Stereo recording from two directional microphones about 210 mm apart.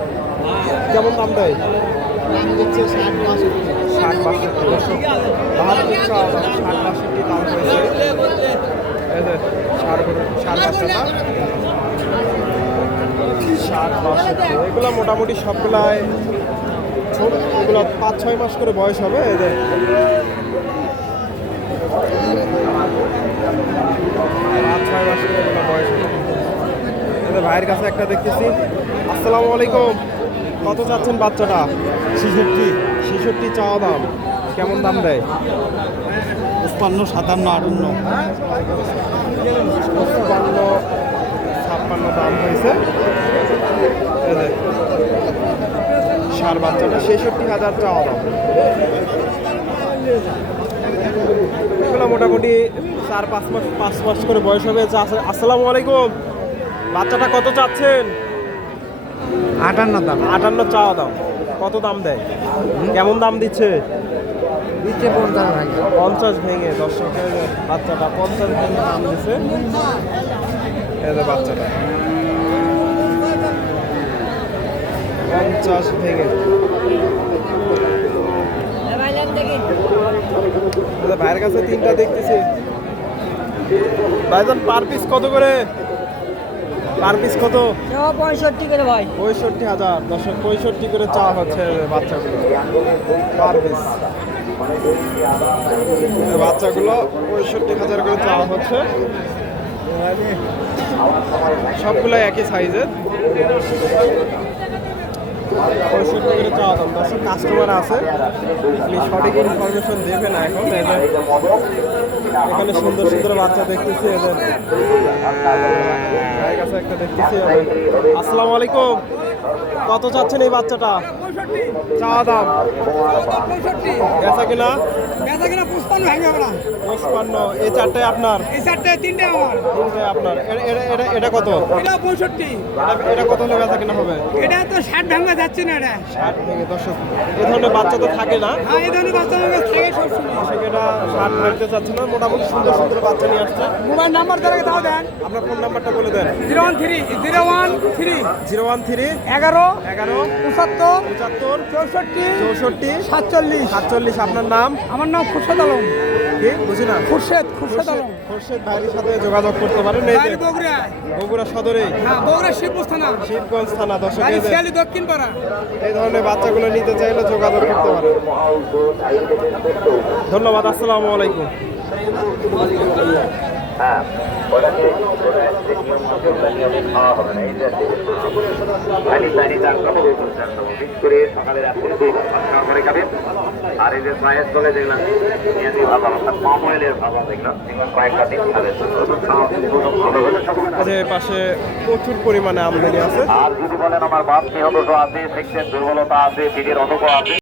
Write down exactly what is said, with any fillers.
কেমন দাম দেয়? দাম দিচ্ছে ষাট বাষট্টি ষাট বাষট্টি দর্শক বাহাত্তর ষাট বাষট্টি দাম হয়েছে। ষাট ষাট বাচ্চাটা ষাট বাষট্টি এগুলো মোটামুটি সবগুলাই ছোট, এগুলো পাঁচ ছয় মাস করে বয়স হবে। এদের পাঁচ ছয় মাস করে এগুলো বয়স হবে। এদের ভাইয়ের কাছে একটা দেখতেছি। আসসালামু আলাইকুম, কত চাচ্ছেন বাচ্চাটা? ছেষট্টি ছেষট্টি চাওয়া দাম। কেমন দাম দেয়? পঁচপান্ন সাতান্ন আটান্ন পঁচপান্ন ছাপ্পান্ন দাম হয়েছে। সার বাচ্চাটা ছেষট্টি হাজার চাওয়া দাম। এগুলো মোটামুটি চার পাঁচ মাস পাঁচ মাস করে বয়স হবে। আসসালামু আলাইকুম, বাচ্চাটা কত চাচ্ছেন? আটান্ন দাম আটান্ন চাওয়া দাম। কত দাম দেয়? কেমন দাম দিচ্ছে? দিচ্ছে পঞ্চাশ ভেঙে পঞ্চাশ ভেঙে দর্শকের বাচ্চাটা পঞ্চাশ ভেঙে দাম দিচ্ছে। এই যে বাচ্চাটা পঞ্চাশ ভেঙে। ভাইয়ের কাছে তিনটা দেখতেছি। ভাইজান পার পিস কত করে? পার পিস কত? পঁয়ষট্টি করে ভাই। পঁয়ষট্টি হাজার দর্শক পঁয়ষট্টি করে চাওয়া হচ্ছে বাচ্চাগুলো পার পিস। বাচ্চাগুলো পঁয়ষট্টি হাজার করে চাওয়া হচ্ছে। সবগুলো একই সাইজের। পঁয়ষট্টি করে চাওয়া দাম। দর্শক কাস্টমার আছে, আপনি সঠিক ইনফরমেশন দেবে না। এখন এখানে সুন্দর সুন্দর বাচ্চা দেখতেছি। এদের কাছে একটা দেখতেছি। আসসালামু আলাইকুম, কত চাচ্ছেন এই বাচ্চাটা? চাওয়া দাম বেচা কিনা? পঁচপান্ন। এই চারটায় আপনার? তিনটে আপনার। এটা কত? পঁয়ষট্টি। এটা কত হলে বেচা কিনা হবে? এটা তো ষাট ভাঙা যাচ্ছে না। এটা ষাট ভেঙে দর্শক এ ধরনের বাচ্চা তো থাকে না। এই ধরনের বাচ্চা থাকে সবসময়। সেটা ষাট ভাঙতে চাচ্ছে না। মোটামুটি সুন্দর সুন্দর বাচ্চা নিয়ে আসছে। মোবাইল নাম্বার তারা দাও দেন। আপনার ফোন নাম্বারটা বলে দেন। Zero one three zero one three zero one three এগারো এগারো পঁচাত্তর পঁচাত্তর চৌষট্টি চৌষট্টি সাতচল্লিশ সাতচল্লিশ। আপনার নাম? আমার নাম খুরশেদ আলম। কি বুঝি না? খুরশেদ খুরশেদ আলম। খুরশেদ ভাইয়ের সাথে যোগাযোগ করতে পারেন। বগুড়া বগুড়া সদরে। হ্যাঁ বগুড়া শিবগঞ্জ থানা। শিবগঞ্জ থানা দর্শক। দক্ষিণ পাড়া। এই ধরনের বাচ্চাগুলো নিতে চাইলে যোগাযোগ করতে পারেন। ধন্যবাদ। আসসালামু আলাইকুম। হ্যাঁ ওটাকে খাওয়া হবে না। করে সকালে রাত্রে করে খাবেন। আর এই যে পায়েস বলে যেগুলো ভালো কম অয়েলের ভালো দেখলাম কয়েকটা দিন খাবেন। পাশে প্রচুর পরিমাণে আমদানি আছে। আর যদি বলেন আমার বাপ নিহত আছে, সেক্ষেত্রে দুর্বলতা আছে, বীজের অটক আছে।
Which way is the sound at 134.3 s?
40° left (ahead or behind).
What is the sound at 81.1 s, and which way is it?
Speech, 15° left (ahead or behind).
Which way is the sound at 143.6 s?
25° left (ahead or behind).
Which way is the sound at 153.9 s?
15° right (ahead or behind).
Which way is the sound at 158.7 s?
15° right (ahead or behind).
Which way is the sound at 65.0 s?
15° left (ahead or behind).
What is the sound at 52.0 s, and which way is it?
Speech, 10° left (ahead or behind).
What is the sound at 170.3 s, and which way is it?
A man's voice, 5° left (ahead or behind).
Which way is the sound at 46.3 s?
5° left (ahead or behind).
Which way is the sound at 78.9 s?
30° right (ahead or behind).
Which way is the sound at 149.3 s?
15° left (ahead or behind).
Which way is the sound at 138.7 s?
45° left (ahead or behind).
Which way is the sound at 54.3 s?
20° left (ahead or behind).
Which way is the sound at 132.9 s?
5° left (ahead or behind).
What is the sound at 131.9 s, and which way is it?
Speech, 35° left (ahead or behind).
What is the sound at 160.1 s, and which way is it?
Speech, 55° left (ahead or behind).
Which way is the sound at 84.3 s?
10° right (ahead or behind).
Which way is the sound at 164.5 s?
50° left (ahead or behind).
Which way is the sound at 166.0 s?
Centre (ahead or behind).